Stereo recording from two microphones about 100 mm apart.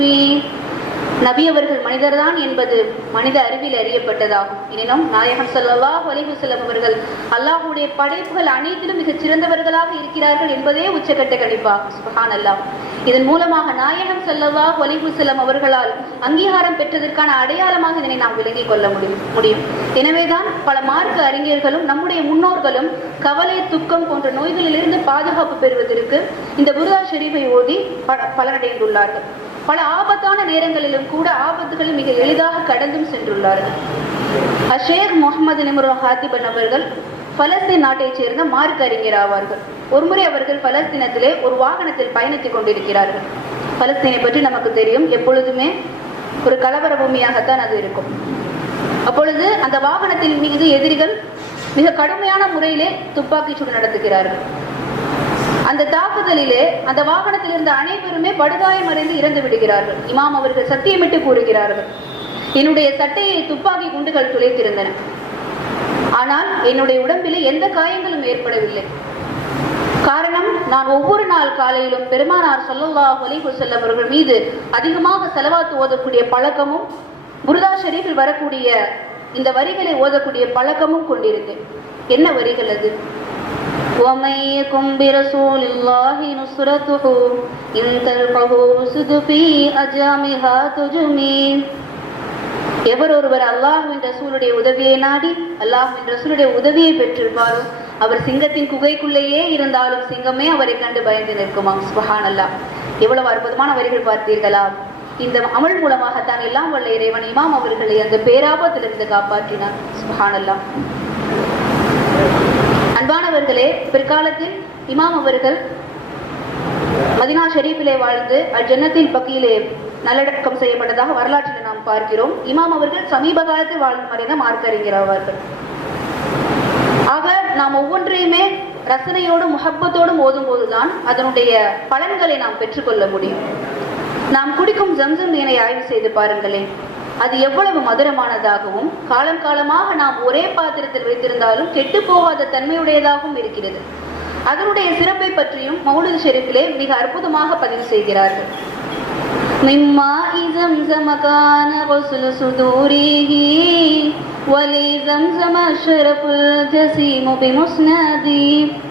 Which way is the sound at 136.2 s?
45° right (ahead or behind).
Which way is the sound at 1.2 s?
45° right (ahead or behind).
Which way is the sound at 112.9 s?
45° right (ahead or behind).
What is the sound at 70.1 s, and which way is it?
A woman's voice, 45° right (ahead or behind).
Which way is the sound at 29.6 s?
45° right (ahead or behind).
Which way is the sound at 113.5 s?
45° right (ahead or behind).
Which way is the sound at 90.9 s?
45° right (ahead or behind).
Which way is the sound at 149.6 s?
45° right (ahead or behind).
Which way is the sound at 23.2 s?
45° right (ahead or behind).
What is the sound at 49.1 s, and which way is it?
A woman's voice, 45° right (ahead or behind).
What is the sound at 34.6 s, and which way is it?
A woman's voice, 45° right (ahead or behind).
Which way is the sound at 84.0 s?
45° right (ahead or behind).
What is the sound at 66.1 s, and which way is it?
A woman's voice, 45° right (ahead or behind).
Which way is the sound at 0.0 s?
45° right (ahead or behind).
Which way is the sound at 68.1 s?
45° right (ahead or behind).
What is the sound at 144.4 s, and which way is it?
A woman's voice, 45° right (ahead or behind).